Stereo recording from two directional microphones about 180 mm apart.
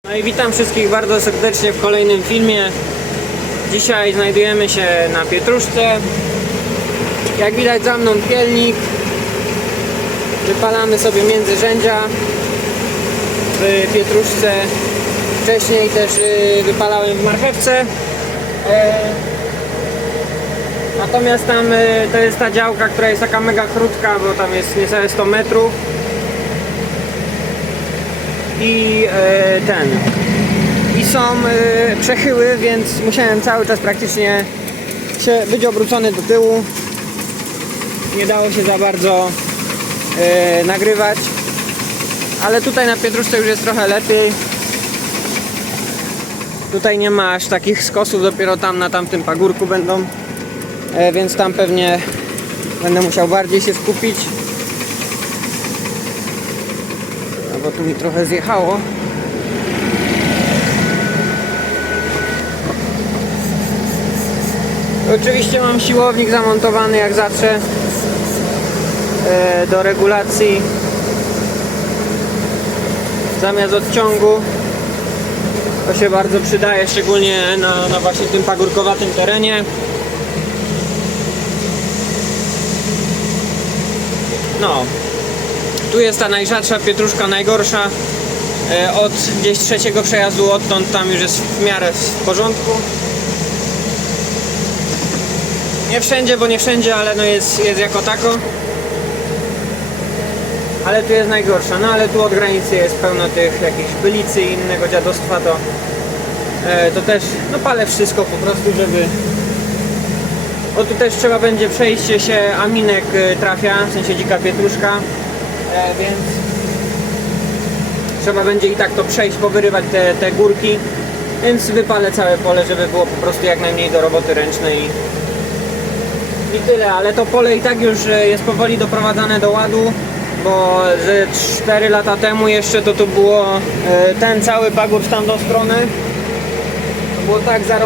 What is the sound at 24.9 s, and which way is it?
Speech, 10° right (ahead or behind).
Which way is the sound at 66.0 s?
20° left (ahead or behind).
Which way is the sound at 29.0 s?
15° right (ahead or behind).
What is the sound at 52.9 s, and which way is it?
Speech, 15° right (ahead or behind).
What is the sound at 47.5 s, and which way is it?
Speech, 10° left (ahead or behind).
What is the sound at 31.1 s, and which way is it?
Speech, 20° right (ahead or behind).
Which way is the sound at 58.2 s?
10° right (ahead or behind).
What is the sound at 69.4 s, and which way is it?
Speech, 10° left (ahead or behind).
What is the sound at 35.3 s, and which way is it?
Speech, 25° right (ahead or behind).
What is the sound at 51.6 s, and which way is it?
Speech, centre (ahead or behind).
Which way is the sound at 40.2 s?
5° right (ahead or behind).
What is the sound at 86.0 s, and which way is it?
Speech, centre (ahead or behind).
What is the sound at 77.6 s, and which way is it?
Speech, 15° right (ahead or behind).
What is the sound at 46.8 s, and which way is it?
Speech, 15° right (ahead or behind).